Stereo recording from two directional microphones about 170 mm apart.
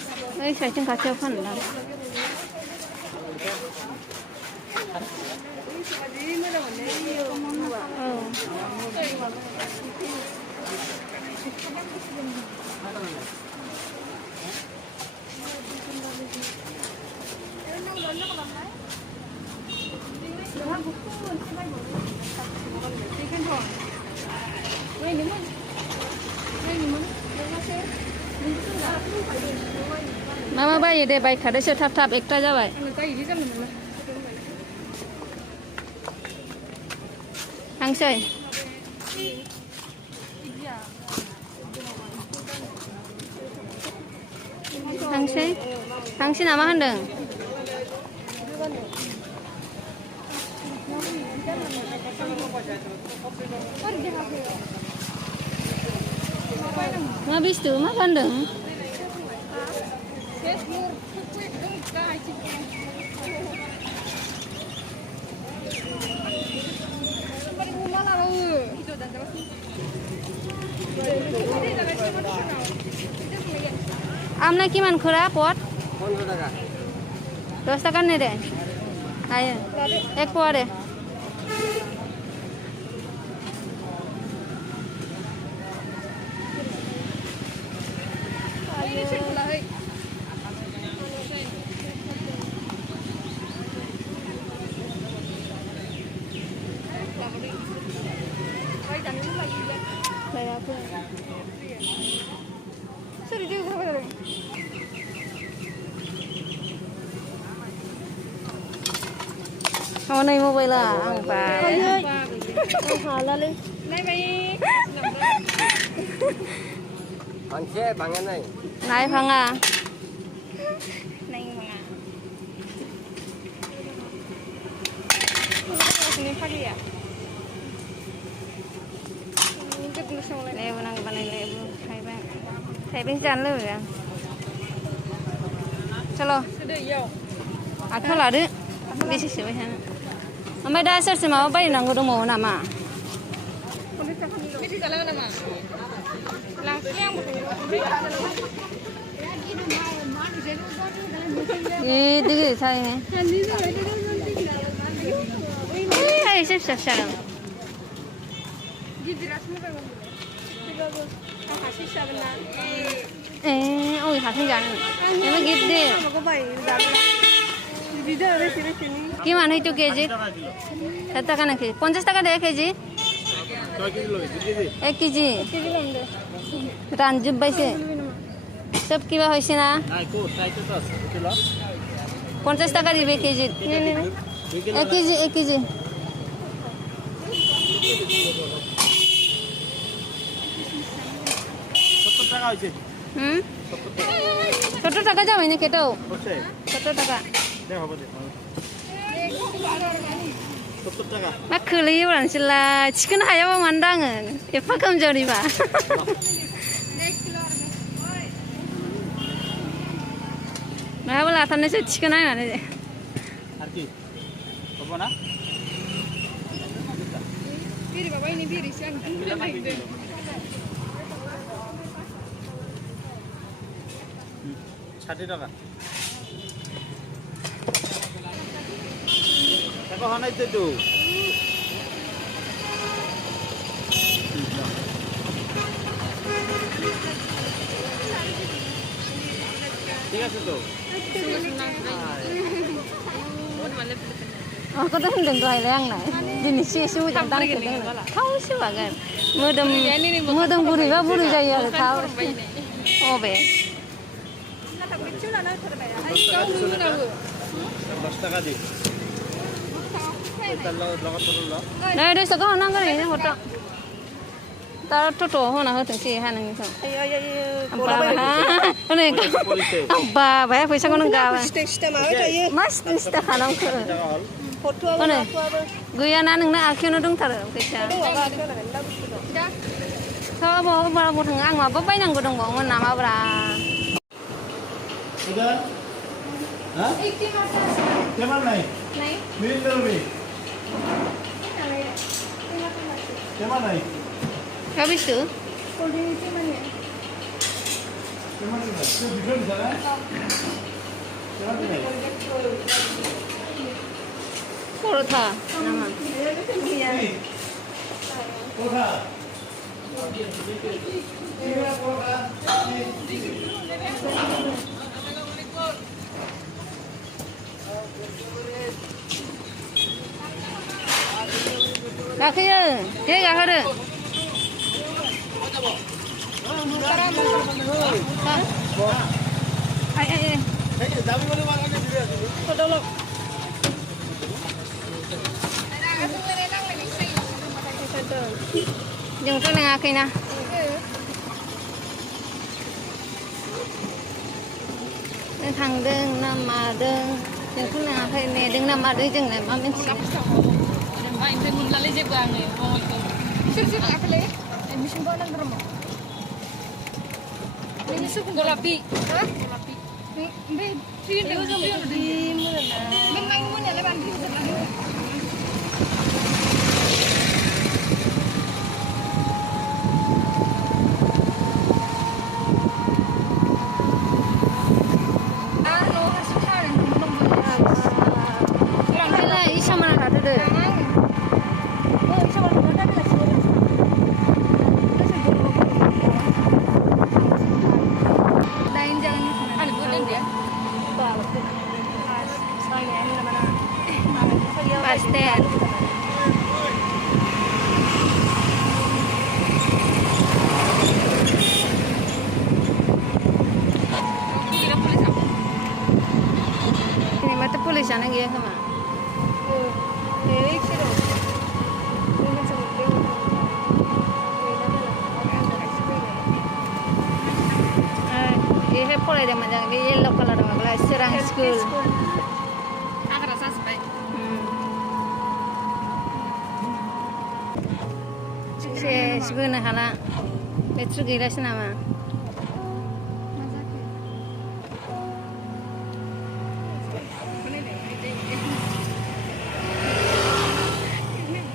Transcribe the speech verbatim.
এই সাইকেল কাছে ওখানে না Mama bayi deh baik ada sih tap tap ekta jawai. Hangsai. Hangsai. Hangsai nama handeng. Ma bis tu ma handeng. Amna kiman khura pot? Pondro taka. Dos taka ne de. Ayo. Ek pot de. Hôm nay mobile là ăn phải. Không hả là lên. Này mày. Bằng xe bằng cái này. Này bằng à. Này bằng à. Ini pagi ya. Ini tuh sama lagi. Lebu nang panai lebu. Thai bang. Thai bang chan lebu ya. Chalo. Sudah yo. Atau lah deh. Bisi sih macam. Amai dasar semua apa yang nanggu dong mau nama? Bisi jalan nama. Langsung yang eh, digi saya ni. Eh, hai sih sih sih. Eh, oh, hasil jalan. Ini gede. কি মান হইতো KG কত টাকা না KG পঞ্চাশ টাকা দেয় KG এক কেজি রানজুব পাইছে সব কিবা হয়েছে না পঞ্চাশ টাকা দিবে কেজি এক কেজি এক কেজি হুম সত্তর টাকা যাবে না কেটেও সত্তর টাকা mak keliu orang sila, cikan ayam mandang, apa kamu jadi ba? Nah, bola tanah sih cikan ayam ada je. Arti, apa na? Biri bapa ini biri siang. ষাঠি টাকা টাকা হানাইতে তো ঠিক আছে তো Aku tuh hendak doa yang lain. Jenis susu jantan kita. Tahu sih bagan. Mudam, mudam buri ba buri jaya tahu. Oh be. Nah, itu sekarang orang kan ini hotel. Taruh toto, mana hotel sih, mana ni so. Apa? Ini apa? Bayar pesa kau nengkau. Mas, mesti kalau kau. Mana? Gaya nang na akhirnya dong taruh pesa. Kau bawa bawa bawa tengah, apa bayi nang godong bawa nama berapa? Sudah? Hah? Siapa naik? Naik. Milik dulu. Siapa naik? Habis tu? Holding itu mana? Siapa naik? Siapa di sana? Siapa naik? Korotha. Nama. Korotha. Ini Korotha. Kakaknya, dia kakak ada. Ay ay ay. Dami mo naman ano dito. Padolo. Yung to nang akin na. Nang thang deng nam ma deng. Yung to nang akin ne deng nam ma deng jeng này mà mình chỉ. Mà anh thấy muốn là lấy dép vàng này, thôi. Sip sip aku le. Mission bola ngerem. Ini suku golapi. Hah? Golapi. Be, sih dia juga biar di mana? Memang mana lepas di sana. Ah, no, harus cari nombor nombor. Kurang lah, isya mana ada deh. Oh, isya mana ada deh. Pastel. Ini mata polis ana gaya kama. Oh, ini siro. Ini macam dia. Ah, ini polis dia macam yellow color macam kelas serang school. Aku rasa sebaik. Sebenarnya hala, itu gila sih nama.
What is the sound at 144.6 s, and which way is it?
Speech, 75° right (ahead or behind).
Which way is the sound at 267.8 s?
10° right (ahead or behind).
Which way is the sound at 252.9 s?
65° right (ahead or behind).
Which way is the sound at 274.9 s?
Centre (ahead or behind).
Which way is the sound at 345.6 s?
15° right (ahead or behind).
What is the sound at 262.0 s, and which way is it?
Speech, 15° right (ahead or behind).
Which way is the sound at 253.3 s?
75° right (ahead or behind).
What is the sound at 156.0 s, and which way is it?
Speech, 15° right (ahead or behind).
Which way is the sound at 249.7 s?
40° right (ahead or behind).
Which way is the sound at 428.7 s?
15° right (ahead or behind).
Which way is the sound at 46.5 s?
Centre (ahead or behind).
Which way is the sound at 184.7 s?
15° right (ahead or behind).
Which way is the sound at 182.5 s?
5° right (ahead or behind).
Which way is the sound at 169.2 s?
Centre (ahead or behind).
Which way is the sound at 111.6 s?
25° left (ahead or behind).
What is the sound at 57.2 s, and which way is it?
Speech, 30° right (ahead or behind).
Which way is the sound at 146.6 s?
35° right (ahead or behind).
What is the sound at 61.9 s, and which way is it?
Speech, 65° right (ahead or behind).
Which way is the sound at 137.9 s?
10° right (ahead or behind).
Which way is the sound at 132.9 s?
10° right (ahead or behind).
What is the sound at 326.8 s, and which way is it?
Speech, 35° left (ahead or behind).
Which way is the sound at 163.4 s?
5° right (ahead or behind).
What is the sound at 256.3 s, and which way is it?
A woman's voice, 65° right (ahead or behind).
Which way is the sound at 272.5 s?
15° right (ahead or behind).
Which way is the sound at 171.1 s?
Centre (ahead or behind).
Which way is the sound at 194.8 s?
15° right (ahead or behind).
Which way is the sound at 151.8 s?
15° right (ahead or behind).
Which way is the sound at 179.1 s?
5° right (ahead or behind).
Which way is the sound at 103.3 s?
45° right (ahead or behind).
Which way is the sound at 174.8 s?
15° right (ahead or behind).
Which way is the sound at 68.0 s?
60° left (ahead or behind).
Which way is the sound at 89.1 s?
50° left (ahead or behind).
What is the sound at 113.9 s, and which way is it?
Vehicle, 45° left (ahead or behind).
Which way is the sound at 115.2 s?
Centre (ahead or behind).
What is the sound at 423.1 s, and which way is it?
Vehicle, 70° right (ahead or behind).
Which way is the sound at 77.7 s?
10° left (ahead or behind).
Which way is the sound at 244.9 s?
15° right (ahead or behind).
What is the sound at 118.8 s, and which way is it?
A woman's voice, centre (ahead or behind).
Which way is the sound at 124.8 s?
5° left (ahead or behind).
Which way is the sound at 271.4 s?
60° right (ahead or behind).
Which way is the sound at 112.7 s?
65° right (ahead or behind).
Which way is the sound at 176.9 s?
5° left (ahead or behind).